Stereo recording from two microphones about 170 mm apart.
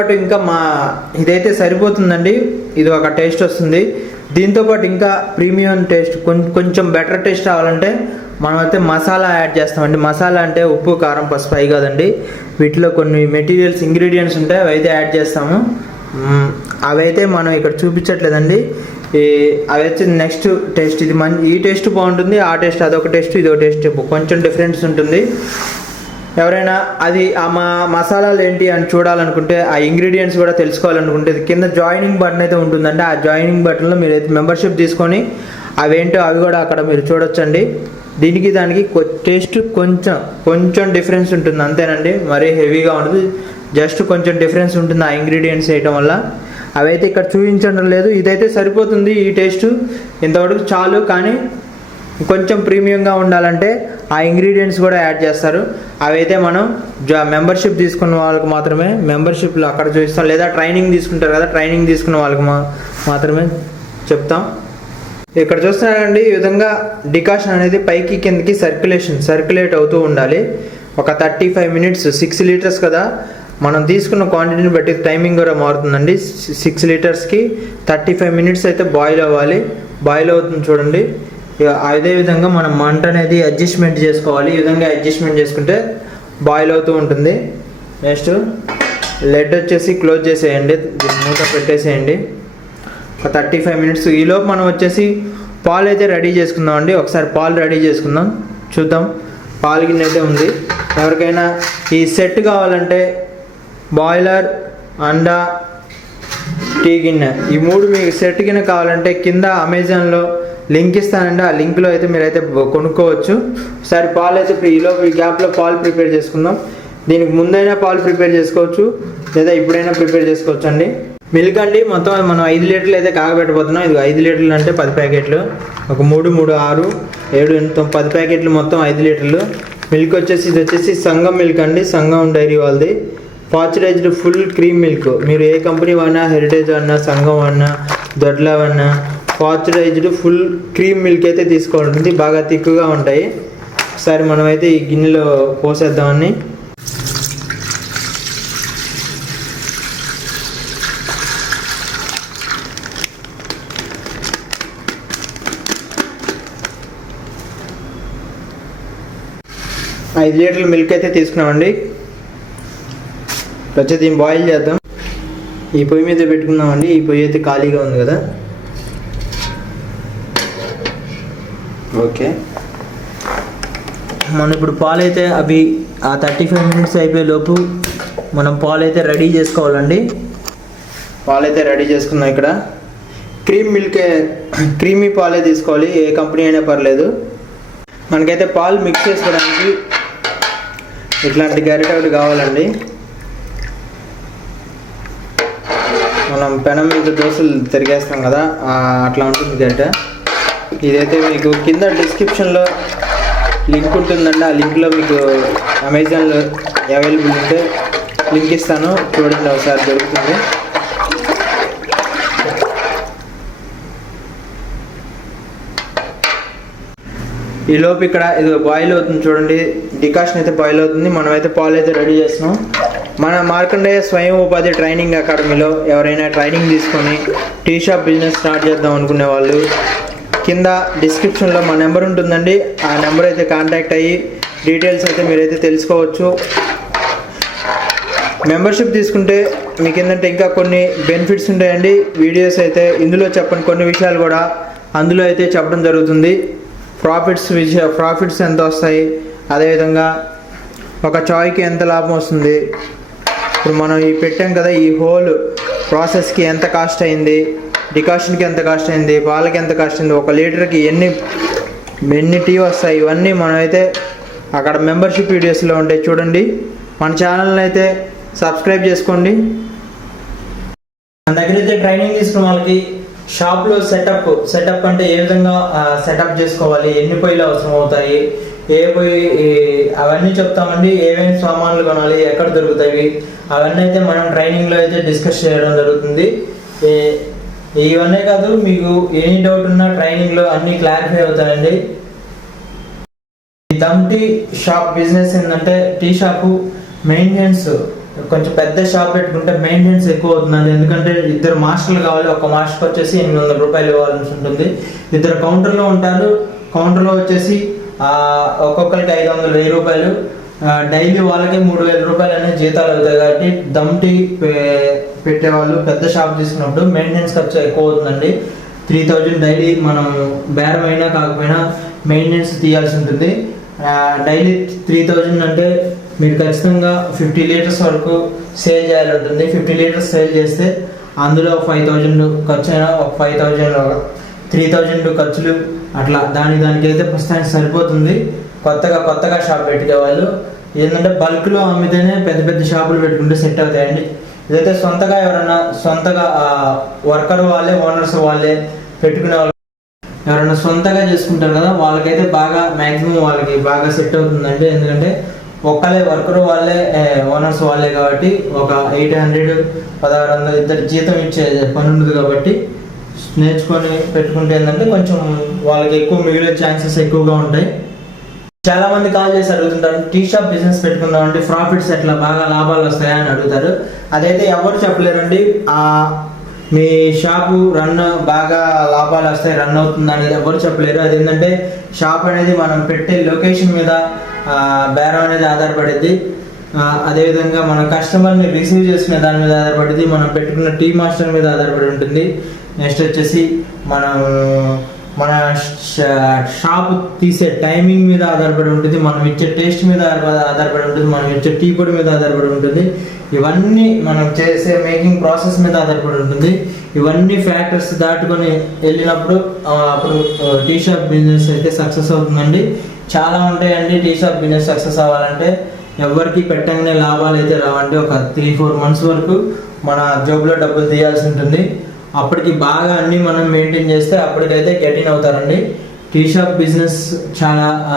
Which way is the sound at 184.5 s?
Centre (ahead or behind).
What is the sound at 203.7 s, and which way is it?
Speech, 5° right (ahead or behind).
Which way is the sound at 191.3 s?
10° right (ahead or behind).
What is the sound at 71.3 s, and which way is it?
A man's voice, centre (ahead or behind).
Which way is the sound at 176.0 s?
20° right (ahead or behind).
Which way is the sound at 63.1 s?
30° left (ahead or behind).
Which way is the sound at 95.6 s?
Centre (ahead or behind).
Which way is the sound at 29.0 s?
Centre (ahead or behind).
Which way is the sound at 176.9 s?
20° right (ahead or behind).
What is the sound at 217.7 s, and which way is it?
A man's voice, 5° right (ahead or behind).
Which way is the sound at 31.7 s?
20° left (ahead or behind).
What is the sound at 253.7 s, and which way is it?
A man's voice, 5° right (ahead or behind).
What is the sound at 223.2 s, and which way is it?
A man's voice, 10° right (ahead or behind).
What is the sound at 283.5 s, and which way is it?
A man's voice, 25° left (ahead or behind).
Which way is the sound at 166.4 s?
Centre (ahead or behind).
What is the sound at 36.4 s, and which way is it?
A man's voice, 25° left (ahead or behind).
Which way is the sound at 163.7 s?
5° right (ahead or behind).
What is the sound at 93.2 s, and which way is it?
A man's voice, 15° left (ahead or behind).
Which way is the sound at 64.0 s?
5° right (ahead or behind).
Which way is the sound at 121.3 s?
Centre (ahead or behind).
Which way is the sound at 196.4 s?
Centre (ahead or behind).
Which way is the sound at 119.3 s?
5° left (ahead or behind).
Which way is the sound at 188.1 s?
5° right (ahead or behind).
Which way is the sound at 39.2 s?
35° left (ahead or behind).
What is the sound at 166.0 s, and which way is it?
Speech, centre (ahead or behind).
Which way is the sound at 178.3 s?
20° right (ahead or behind).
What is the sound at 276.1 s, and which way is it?
A man's voice, 25° left (ahead or behind).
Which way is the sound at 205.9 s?
5° right (ahead or behind).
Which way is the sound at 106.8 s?
5° left (ahead or behind).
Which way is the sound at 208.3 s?
Centre (ahead or behind).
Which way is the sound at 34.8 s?
Centre (ahead or behind).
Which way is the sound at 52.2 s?
Centre (ahead or behind).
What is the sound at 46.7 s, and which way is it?
A man's voice, 20° left (ahead or behind).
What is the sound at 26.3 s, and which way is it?
A man's voice, 5° left (ahead or behind).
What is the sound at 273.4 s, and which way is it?
A man's voice, 25° left (ahead or behind).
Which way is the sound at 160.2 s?
Centre (ahead or behind).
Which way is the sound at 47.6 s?
15° left (ahead or behind).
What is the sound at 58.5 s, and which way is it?
A man's voice, 35° left (ahead or behind).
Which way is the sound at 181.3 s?
Centre (ahead or behind).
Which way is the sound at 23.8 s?
Centre (ahead or behind).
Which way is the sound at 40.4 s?
5° left (ahead or behind).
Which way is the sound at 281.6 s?
20° left (ahead or behind).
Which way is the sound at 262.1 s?
10° right (ahead or behind).